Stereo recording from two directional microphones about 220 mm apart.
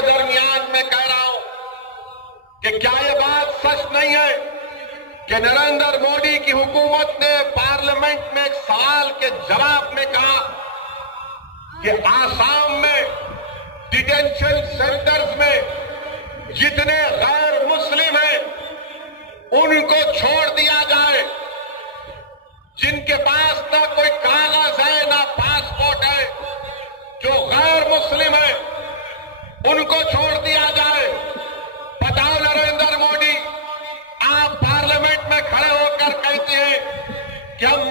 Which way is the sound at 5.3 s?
50° left (ahead or behind).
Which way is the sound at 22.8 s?
50° left (ahead or behind).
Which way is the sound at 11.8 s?
50° left (ahead or behind).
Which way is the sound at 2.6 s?
50° left (ahead or behind).